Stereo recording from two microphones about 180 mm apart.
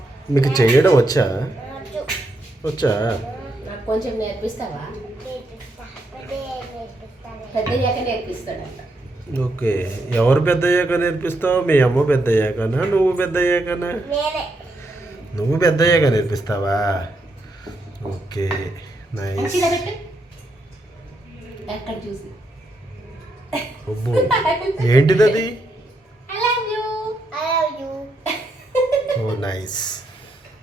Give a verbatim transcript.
మీకు చేయడం వచ్చా? వచ్చా? నాకు కొంచెం నేర్పిస్తావా? పెద్దయ్యాక నేర్పిస్తాడంట. ఓకే, ఎవరు పెద్దయ్యాక నేర్పిస్తావు? మీ అమ్మ పెద్దయ్యాకనా, నువ్వు పెద్దయ్యాకనా? నువ్వు పెద్దయ్యాక నేర్పిస్తావా? Okay, nice. ఏంటిది అది? ఓ నైస్.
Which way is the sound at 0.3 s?
20° left (ahead or behind).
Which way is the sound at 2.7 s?
20° left (ahead or behind).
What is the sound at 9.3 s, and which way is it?
A man's voice, 10° left (ahead or behind).